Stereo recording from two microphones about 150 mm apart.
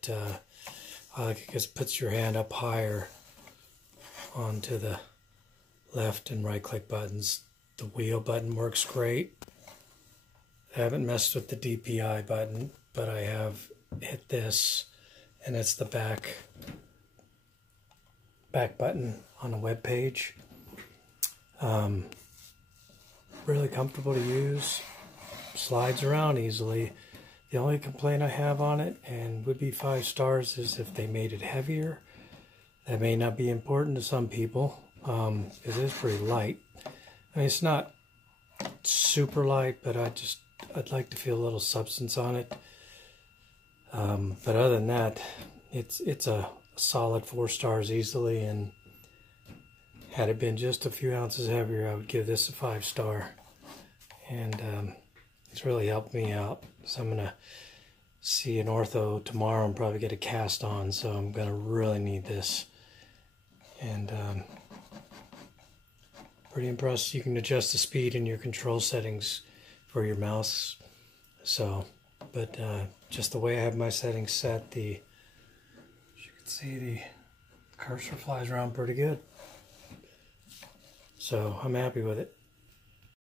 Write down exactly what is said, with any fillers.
uh, I guess puts your hand up higher onto the left and right click buttons. The wheel button works great. I haven't messed with the D P I button, but I have hit this, and it's the back back button on a web page. Um, really comfortable to use. Slides around easily. The only complaint I have on it, and would be five stars, is if they made it heavier. That may not be important to some people. Um, it is pretty light. I mean, it's not super light, but I just I'd like to feel a little substance on it. Um, but other than that, it's it's a solid four stars easily. And had it been just a few ounces heavier, I would give this a five star. And um, it's really helped me out. So I'm gonna see an ortho tomorrow and probably get a cast on. So I'm gonna really need this. And um, pretty impressed. You can adjust the speed in your control settings for your mouse. So, but uh, just the way I have my settings set, the as you can see, the cursor flies around pretty good. So I'm happy with it.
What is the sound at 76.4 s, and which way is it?
Speech, 5° right (ahead or behind).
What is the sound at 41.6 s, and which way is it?
Speech, 10° right (ahead or behind).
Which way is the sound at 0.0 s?
5° right (ahead or behind).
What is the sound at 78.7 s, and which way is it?
Speech, 20° right (ahead or behind).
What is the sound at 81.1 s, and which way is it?
Speech, 10° right (ahead or behind).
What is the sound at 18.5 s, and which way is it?
Speech, 10° right (ahead or behind).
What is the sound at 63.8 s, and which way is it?
Speech, centre (ahead or behind).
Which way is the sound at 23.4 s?
15° right (ahead or behind).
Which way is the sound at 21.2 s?
20° right (ahead or behind).